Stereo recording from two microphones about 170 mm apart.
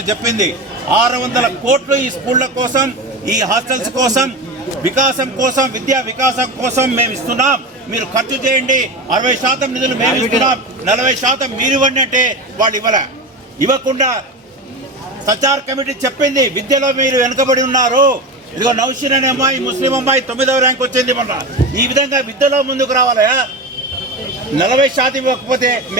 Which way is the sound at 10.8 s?
45° right (ahead or behind).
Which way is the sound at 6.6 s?
15° right (ahead or behind).